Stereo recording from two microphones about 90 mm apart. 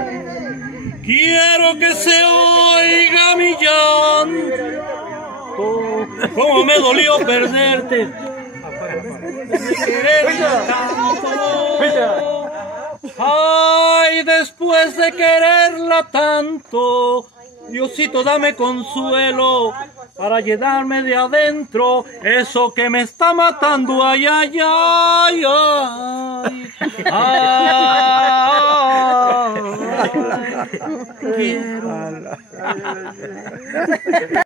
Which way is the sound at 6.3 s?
90° left.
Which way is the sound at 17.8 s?
70° left (ahead or behind).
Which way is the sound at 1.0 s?
90° left.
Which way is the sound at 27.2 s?
80° left.